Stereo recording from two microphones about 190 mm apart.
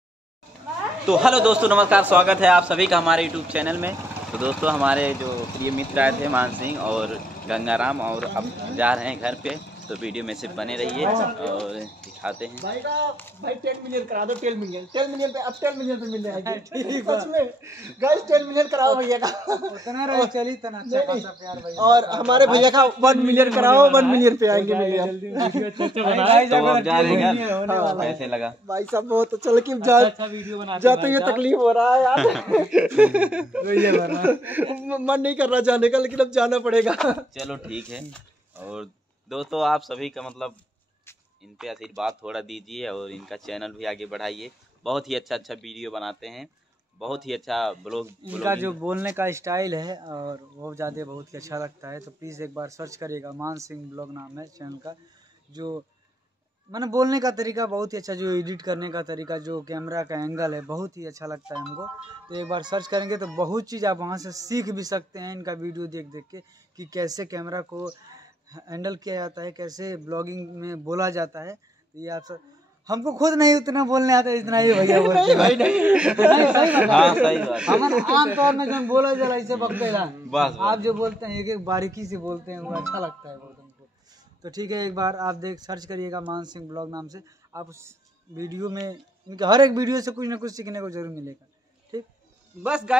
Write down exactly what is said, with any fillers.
तो हेलो दोस्तों, नमस्कार, स्वागत है आप सभी का हमारे यूट्यूब चैनल में। तो दोस्तों, हमारे जो प्रिय मित्र आए थे मान सिंह और गंगाराम, और अब जा रहे हैं घर पे। तो वीडियो में सिर्फ बने रहिए और दिखाते हैं। भाई का भाई टेन मिलियन करा दो, टेन मिलियन टेन मिलियन पे अब टेन मिलियन पे मिल जाएगा। ठीक है गाइस, टेन मिलियन कराओ भैया का, उतना रहे चली तना अच्छा खासा प्यार भैया। और हमारे भैया का वन मिलियन कराओ, वन मिलियन पे आएंगे मिलियन। कैसे लगा भाई साहब? बहुत अच्छा, लेकिन जाते हुए तकलीफ हो रहा है यार। मन नहीं कर रहा जाने का, लेकिन अब जाना पड़ेगा। चलो ठीक है। और दोस्तों, आप सभी का मतलब इन पे आशीर्वाद थोड़ा दीजिए और इनका चैनल भी आगे बढ़ाइए। बहुत ही अच्छा अच्छा वीडियो बनाते हैं, बहुत ही अच्छा ब्लॉग। इनका जो बोलने का स्टाइल है और वो ज़्यादा बहुत ही अच्छा लगता है। तो प्लीज़ एक बार सर्च करिएगा, मान सिंह ब्लॉग नाम है चैनल का। जो मैंने बोलने का तरीका बहुत ही अच्छा, जो एडिट करने का तरीका, जो कैमरा का एंगल है, बहुत ही अच्छा लगता है हमको। तो एक बार सर्च करेंगे तो बहुत चीज़ आप वहाँ से सीख भी सकते हैं इनका वीडियो देख देख के, कि कैसे कैमरा को हैंडल किया जाता है, कैसे ब्लॉगिंग में बोला जाता है। तो ये आप सब, हमको खुद नहीं उतना बोलने आता है जितना ही भैया बोलते हैं। भाई नहीं, सही बात। हम आम तौर में जो बोला जा रहा है इसे बकतेला, आप जो बोलते हैं एक एक बारीकी से बोलते हैं, वो अच्छा लगता है बहुत हमको। तो ठीक है, एक बार आप देख सर्च करिएगा मान सिंह ब्लॉग नाम से। आप उस वीडियो में इनके हर एक वीडियो से कुछ ना कुछ सीखने को जरूर मिलेगा। ठीक, बस गाइस।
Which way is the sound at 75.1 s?
Centre (ahead or behind).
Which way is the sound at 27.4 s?
10° right (ahead or behind).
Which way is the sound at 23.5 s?
15° right (ahead or behind).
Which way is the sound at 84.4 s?
20° right (ahead or behind).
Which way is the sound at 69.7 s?
20° right (ahead or behind).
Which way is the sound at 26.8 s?
5° right (ahead or behind).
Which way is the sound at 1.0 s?
5° right (ahead or behind).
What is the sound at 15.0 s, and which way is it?
A man's voice, 20° right (ahead or behind).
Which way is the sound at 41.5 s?
Centre (ahead or behind).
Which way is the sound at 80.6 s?
20° right (ahead or behind).